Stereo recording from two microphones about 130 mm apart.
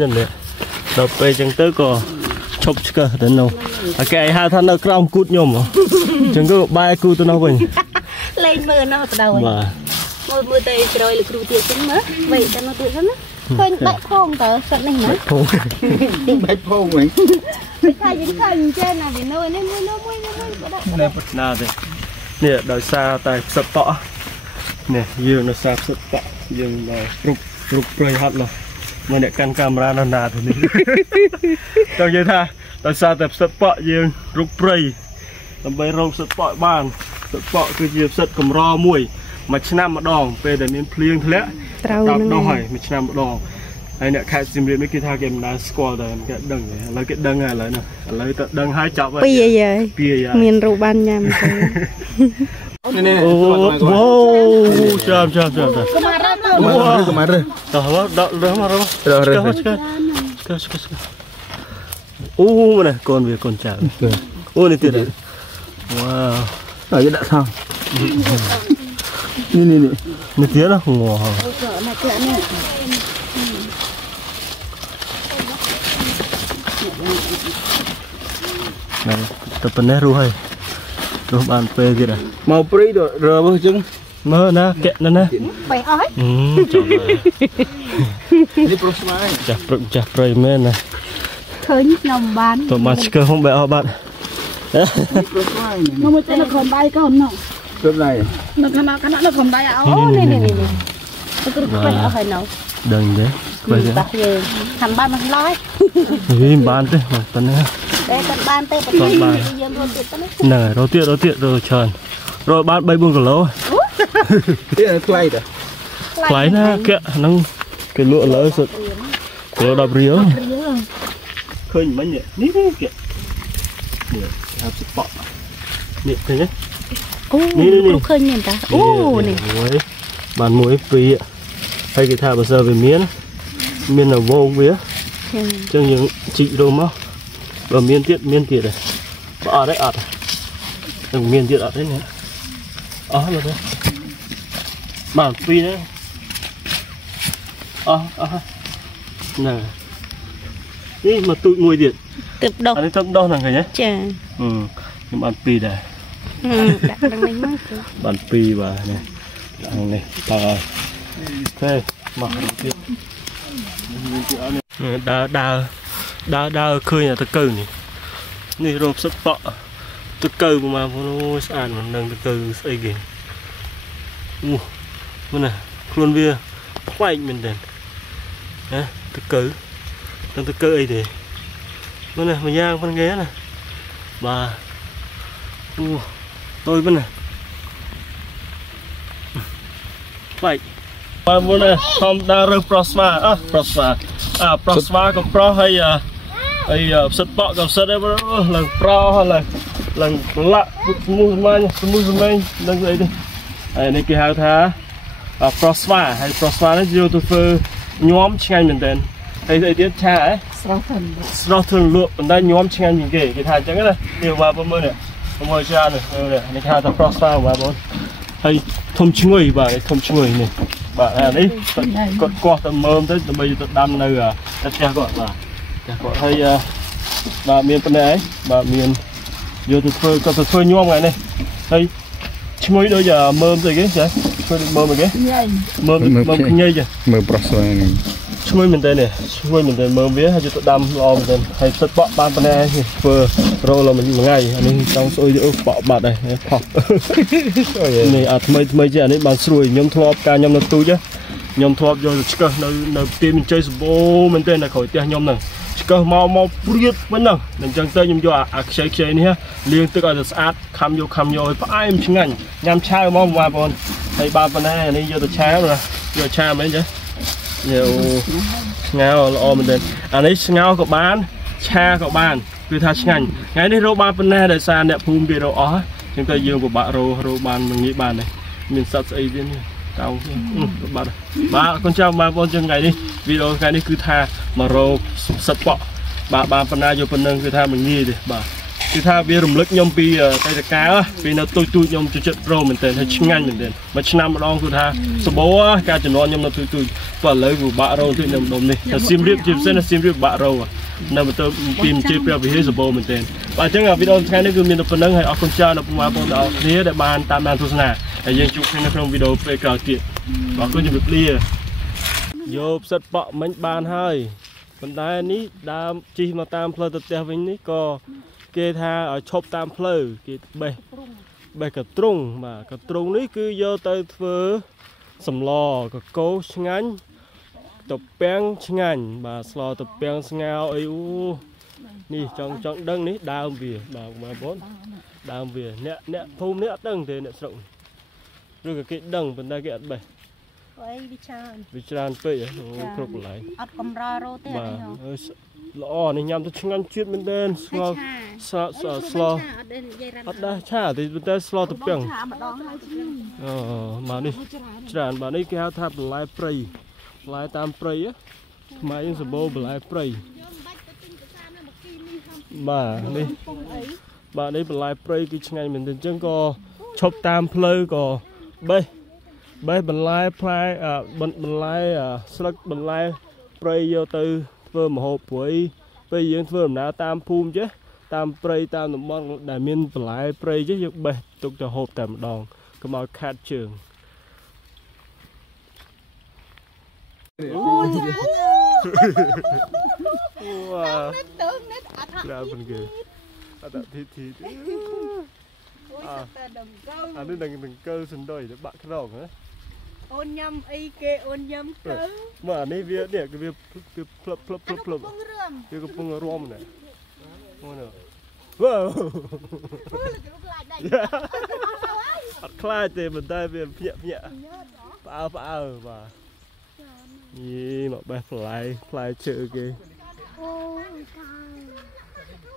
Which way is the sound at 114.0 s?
5° right (ahead or behind).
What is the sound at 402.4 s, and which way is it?
Speech, 15° right (ahead or behind).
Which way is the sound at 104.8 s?
15° left (ahead or behind).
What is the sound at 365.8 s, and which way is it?
Speech, 30° left (ahead or behind).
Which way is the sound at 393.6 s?
5° right (ahead or behind).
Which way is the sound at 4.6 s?
25° left (ahead or behind).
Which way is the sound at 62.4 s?
20° right (ahead or behind).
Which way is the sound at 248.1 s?
45° left (ahead or behind).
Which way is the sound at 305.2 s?
Centre (ahead or behind).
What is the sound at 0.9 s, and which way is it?
Speech, 10° left (ahead or behind).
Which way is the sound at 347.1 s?
30° right (ahead or behind).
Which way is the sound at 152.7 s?
35° right (ahead or behind).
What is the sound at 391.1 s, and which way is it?
Speech, 90° right.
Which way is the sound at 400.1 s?
90° right.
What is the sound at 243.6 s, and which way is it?
Speech, 5° right (ahead or behind).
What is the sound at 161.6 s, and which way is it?
Speech, 35° right (ahead or behind).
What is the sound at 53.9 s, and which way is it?
Speech, 5° left (ahead or behind).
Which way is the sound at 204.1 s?
10° left (ahead or behind).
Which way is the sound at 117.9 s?
20° left (ahead or behind).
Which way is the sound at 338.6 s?
5° left (ahead or behind).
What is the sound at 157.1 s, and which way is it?
Speech, 20° right (ahead or behind).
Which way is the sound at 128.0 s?
Centre (ahead or behind).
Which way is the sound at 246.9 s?
25° left (ahead or behind).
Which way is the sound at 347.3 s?
15° right (ahead or behind).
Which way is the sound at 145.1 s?
30° right (ahead or behind).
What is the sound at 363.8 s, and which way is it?
Speech, 15° left (ahead or behind).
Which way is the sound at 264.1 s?
15° right (ahead or behind).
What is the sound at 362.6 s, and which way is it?
Speech, 25° left (ahead or behind).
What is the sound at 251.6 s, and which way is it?
Speech, 10° left (ahead or behind).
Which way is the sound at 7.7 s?
70° right (ahead or behind).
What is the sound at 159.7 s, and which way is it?
Speech, 50° right (ahead or behind).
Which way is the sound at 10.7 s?
50° right (ahead or behind).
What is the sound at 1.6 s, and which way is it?
Speech, 10° right (ahead or behind).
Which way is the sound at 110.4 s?
20° right (ahead or behind).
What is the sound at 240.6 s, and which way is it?
Speech, 20° left (ahead or behind).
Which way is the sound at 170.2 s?
5° right (ahead or behind).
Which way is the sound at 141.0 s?
15° right (ahead or behind).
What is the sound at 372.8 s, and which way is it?
Speech, 20° right (ahead or behind).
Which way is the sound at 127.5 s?
15° right (ahead or behind).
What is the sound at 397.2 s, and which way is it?
Speech, 5° right (ahead or behind).